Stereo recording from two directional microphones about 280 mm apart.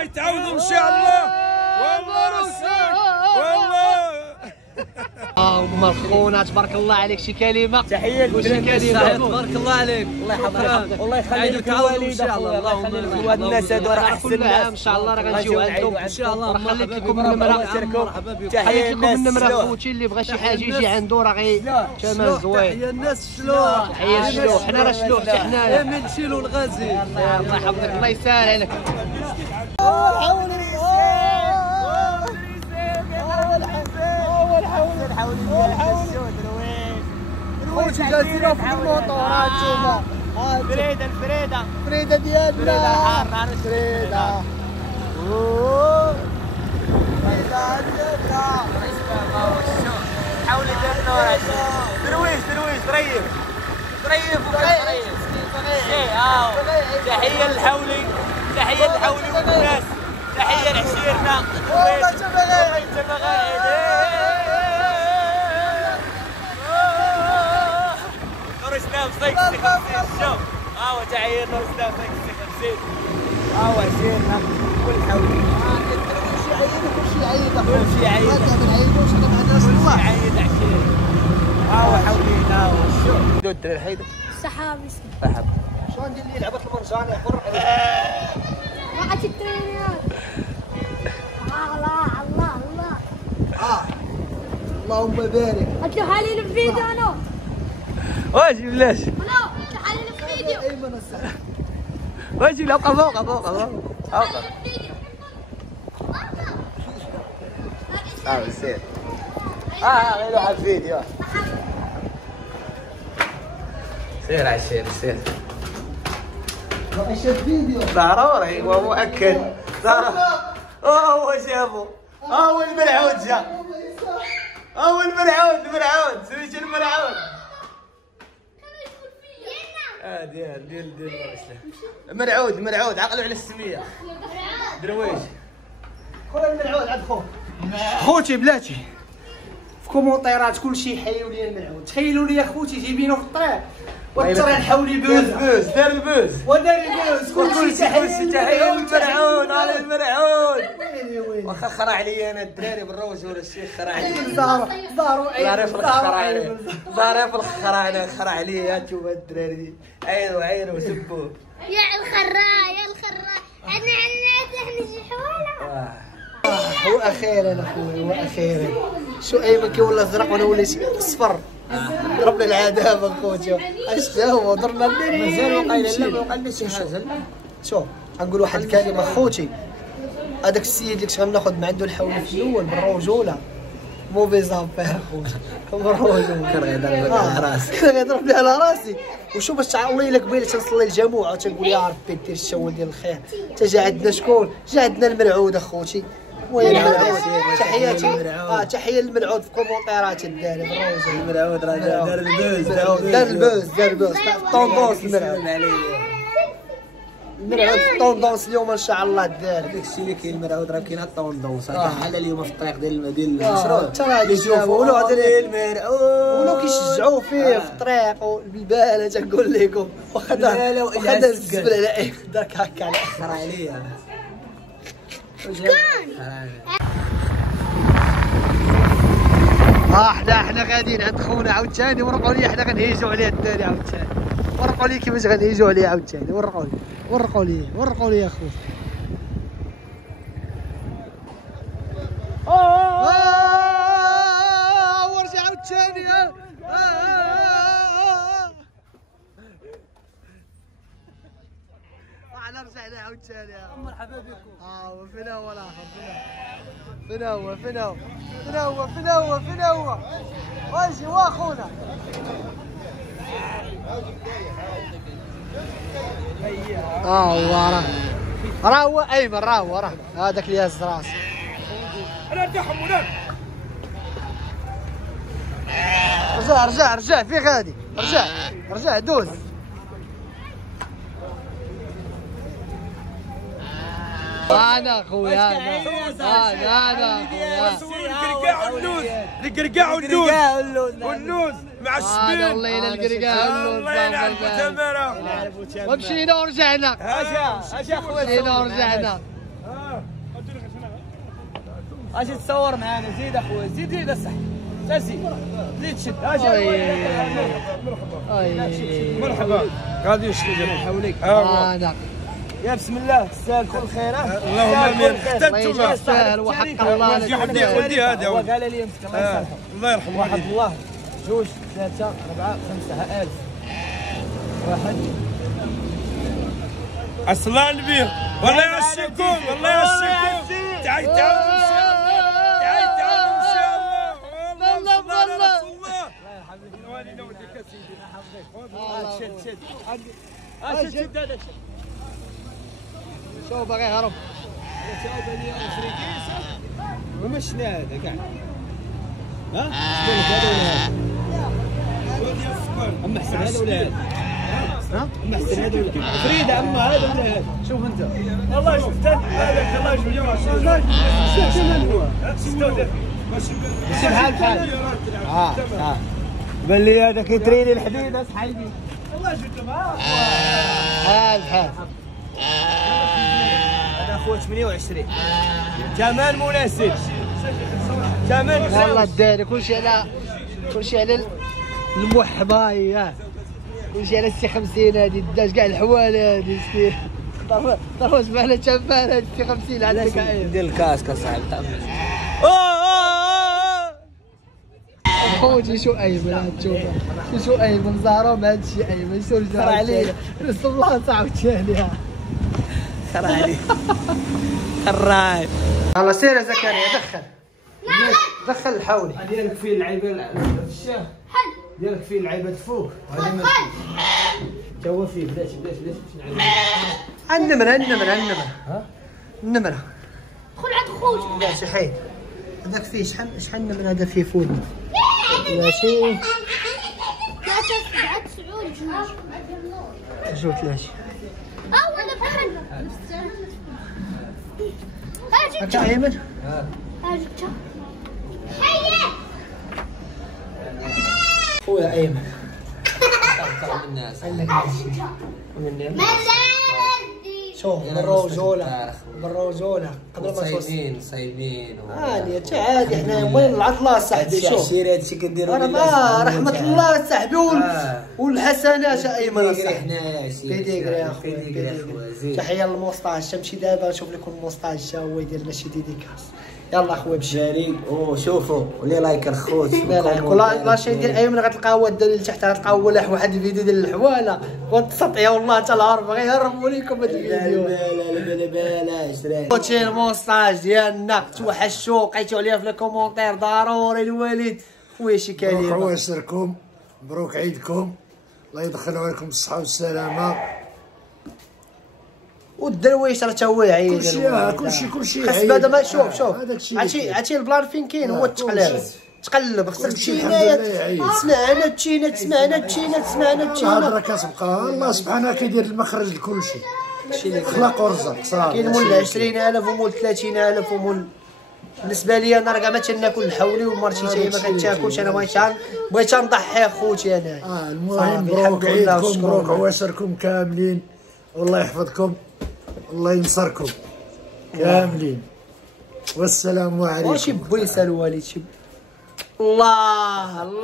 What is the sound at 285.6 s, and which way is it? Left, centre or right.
Speech, centre.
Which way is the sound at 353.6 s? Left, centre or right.
Left.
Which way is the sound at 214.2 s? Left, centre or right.
Centre.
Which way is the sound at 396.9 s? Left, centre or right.
Centre.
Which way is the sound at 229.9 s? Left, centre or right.
Centre.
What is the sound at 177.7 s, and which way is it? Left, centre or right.
Speech, centre.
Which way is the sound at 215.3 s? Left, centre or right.
Centre.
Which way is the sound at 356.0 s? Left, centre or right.
Centre.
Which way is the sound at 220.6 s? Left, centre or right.
Centre.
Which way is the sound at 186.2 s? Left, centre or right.
Centre.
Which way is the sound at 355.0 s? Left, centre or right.
Centre.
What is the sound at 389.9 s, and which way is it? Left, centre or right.
Speech, centre.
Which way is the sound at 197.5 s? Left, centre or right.
Centre.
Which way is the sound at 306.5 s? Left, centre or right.
Centre.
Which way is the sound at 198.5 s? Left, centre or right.
Centre.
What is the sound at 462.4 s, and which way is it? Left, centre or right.
Speech, centre.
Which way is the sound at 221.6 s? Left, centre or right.
Centre.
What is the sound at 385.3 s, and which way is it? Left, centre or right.
Speech, left.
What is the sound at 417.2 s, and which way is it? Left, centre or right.
Speech, centre.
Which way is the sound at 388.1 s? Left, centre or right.
Centre.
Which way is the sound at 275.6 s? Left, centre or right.
Right.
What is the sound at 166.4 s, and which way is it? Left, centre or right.
Children playing, centre.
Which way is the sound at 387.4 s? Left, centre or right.
Left.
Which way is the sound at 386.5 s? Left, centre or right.
Centre.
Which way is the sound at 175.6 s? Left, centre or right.
Centre.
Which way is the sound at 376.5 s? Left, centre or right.
Centre.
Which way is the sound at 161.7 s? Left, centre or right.
Right.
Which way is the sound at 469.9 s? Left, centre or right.
Centre.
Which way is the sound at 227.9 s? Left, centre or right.
Centre.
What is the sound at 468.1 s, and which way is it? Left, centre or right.
A man's voice, centre.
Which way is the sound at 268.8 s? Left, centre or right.
Centre.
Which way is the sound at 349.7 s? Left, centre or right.
Centre.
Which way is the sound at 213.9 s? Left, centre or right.
Centre.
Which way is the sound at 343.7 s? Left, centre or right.
Centre.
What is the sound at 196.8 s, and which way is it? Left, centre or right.
Speech, centre.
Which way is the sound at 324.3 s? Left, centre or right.
Centre.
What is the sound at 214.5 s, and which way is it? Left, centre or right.
Speech, centre.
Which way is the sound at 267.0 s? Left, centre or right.
Centre.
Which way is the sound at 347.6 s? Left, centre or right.
Left.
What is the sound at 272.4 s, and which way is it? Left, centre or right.
Speech, right.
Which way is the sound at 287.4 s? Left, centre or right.
Centre.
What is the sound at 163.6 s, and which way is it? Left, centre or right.
Children playing, right.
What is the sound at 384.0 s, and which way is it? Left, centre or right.
Speech, centre.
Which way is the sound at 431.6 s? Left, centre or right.
Right.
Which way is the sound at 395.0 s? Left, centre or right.
Centre.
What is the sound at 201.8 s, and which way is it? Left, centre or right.
Speech, centre.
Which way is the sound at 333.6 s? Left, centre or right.
Centre.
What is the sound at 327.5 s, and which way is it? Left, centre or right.
A man's voice, centre.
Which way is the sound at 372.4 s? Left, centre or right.
Right.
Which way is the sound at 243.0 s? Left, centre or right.
Centre.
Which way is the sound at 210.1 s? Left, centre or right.
Centre.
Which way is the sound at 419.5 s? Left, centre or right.
Centre.